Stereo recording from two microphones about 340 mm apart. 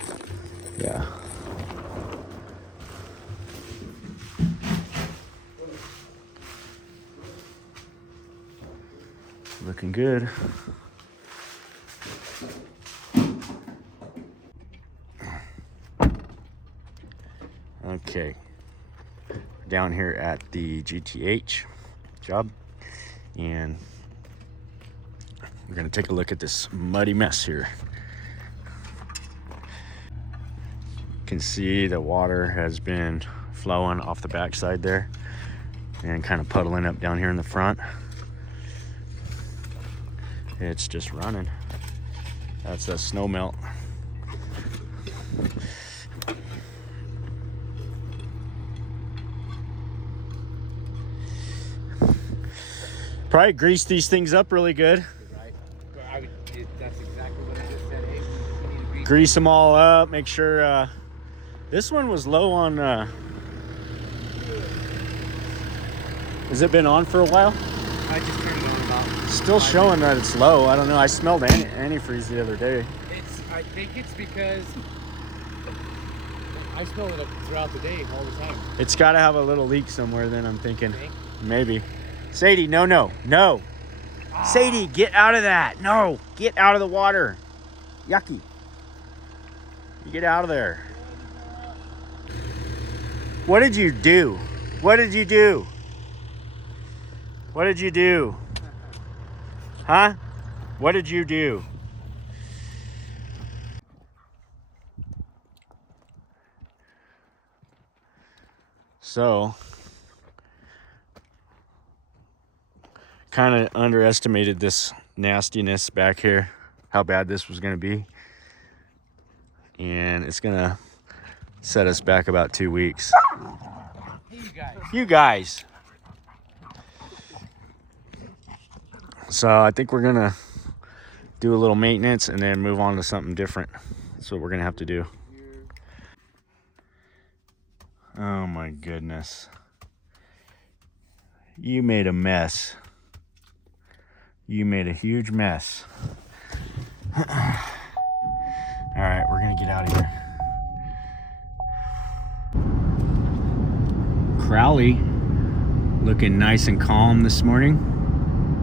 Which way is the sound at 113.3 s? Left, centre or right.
Centre.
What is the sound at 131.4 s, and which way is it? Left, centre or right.
Speech, centre.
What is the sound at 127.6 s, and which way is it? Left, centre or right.
Dog, left.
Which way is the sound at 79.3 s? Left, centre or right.
Right.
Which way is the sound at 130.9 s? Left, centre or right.
Centre.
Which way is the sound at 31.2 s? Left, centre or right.
Centre.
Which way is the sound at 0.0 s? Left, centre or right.
Right.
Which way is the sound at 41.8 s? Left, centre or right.
Right.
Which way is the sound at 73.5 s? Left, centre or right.
Right.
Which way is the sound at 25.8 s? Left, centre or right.
Centre.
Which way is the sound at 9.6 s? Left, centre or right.
Centre.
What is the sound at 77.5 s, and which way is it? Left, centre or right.
Speech, centre.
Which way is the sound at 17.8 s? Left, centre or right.
Centre.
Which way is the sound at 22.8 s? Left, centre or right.
Centre.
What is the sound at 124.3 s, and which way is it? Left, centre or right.
Speech, left.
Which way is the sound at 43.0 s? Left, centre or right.
Centre.